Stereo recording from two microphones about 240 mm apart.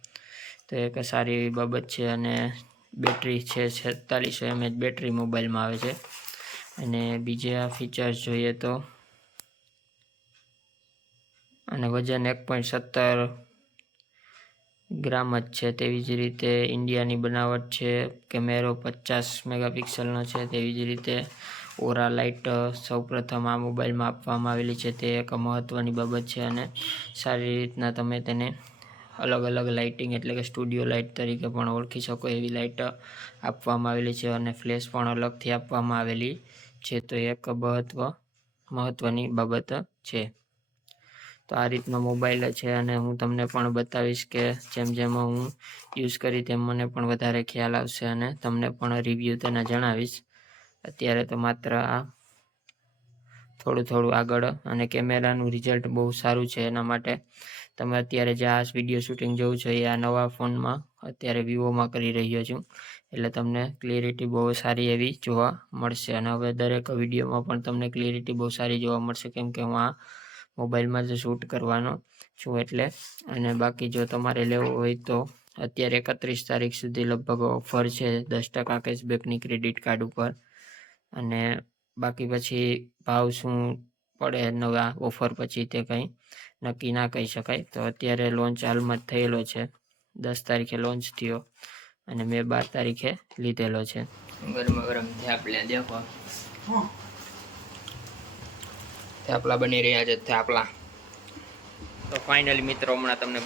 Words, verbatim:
તો એક સારી એવી બાબત છે. અને બેટરી છે છેતાલીસો એમએચ બેટરી મોબાઈલમાં આવે છે. અને બીજા ફીચર્સ જોઈએ તો અને વજન એક પોઈન્ટ સત્તર ગ્રામ જ છે. તેવી જ રીતે ઇન્ડિયાની બનાવટ છે. કેમેરો પચાસ મેગાપિક્સલનો છે. તેવી જ રીતે ઓરા લાઇટ સૌપ્રથમ આ મોબાઈલમાં આપવામાં આવેલી છે. તે એક મહત્ત્વની બાબત છે. અને સારી રીતના તમે તેને અલગ અલગ લાઇટિંગ એટલે કે સ્ટુડિયો લાઇટ તરીકે પણ ઓળખી શકો એવી લાઇટ આપવામાં આવેલી છે. અને ફ્લેશ પણ અલગથી આપવામાં આવેલી છે. તો એક મહત્વ મહત્ત્વની બાબત છે. તો આ રીતનો મોબાઈલ છે. અને હું તમને પણ બતાવીશ કે જેમ જેમ હું યુઝ કરી તેમ મને પણ વધારે ખ્યાલ આવશે અને તમને પણ રિવ્યૂ તેના જણાવીશ. અત્યારે તો માત્ર આ થોડું થોડું આગળ અને કેમેરાનું રિઝલ્ટ બહુ સારું છે. એના માટે તમે અત્યારે જે આ વિડીયો શૂટિંગ જોવું છો એ આ નવા ફોનમાં અત્યારે વિવોમાં કરી રહ્યો છું. એટલે તમને ક્લિયરિટી બહુ સારી એવી જોવા મળશે. અને હવે દરેક વિડીયોમાં પણ તમને ક્લિયરિટી બહુ સારી જોવા મળશે, કેમ કે હું આ મોબાઈલમાં જ શૂટ કરવાનો છું એટલે. અને બાકી જો તમારે લેવો હોય તો અત્યારે એકત્રીસ તારીખ સુધી લગભગ ઓફર છે દસ ટકા કેશબેકની ક્રેડિટ કાર્ડ ઉપર. અને બાકી પછી ભાવ શું પડે નવા ઓફર પછી તે કંઈ નક્કી ના કહી શકાય. તો અત્યારે લોન્ચ હાલમાં જ થયેલો છે. દસ તારીખે લોન્ચ થયો અને મેં બાર તારીખે લીધેલો છે. ગરમા ગરમ થેપલા દેખો, થેપલા બની રહ્યા છે થેપલા. તો ફાઇનલી મિત્રો હમણાં તમને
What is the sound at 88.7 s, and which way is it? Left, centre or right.
Speech, right.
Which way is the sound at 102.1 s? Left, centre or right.
Centre.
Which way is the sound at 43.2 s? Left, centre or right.
Centre.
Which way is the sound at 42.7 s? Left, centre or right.
Right.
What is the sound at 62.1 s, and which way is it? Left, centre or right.
Speech, centre.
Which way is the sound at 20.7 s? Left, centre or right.
Centre.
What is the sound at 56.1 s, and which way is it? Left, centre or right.
Speech, centre.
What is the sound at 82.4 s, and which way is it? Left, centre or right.
Speech, centre.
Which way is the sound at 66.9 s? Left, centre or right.
Right.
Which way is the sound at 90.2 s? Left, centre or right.
Centre.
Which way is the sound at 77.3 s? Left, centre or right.
Right.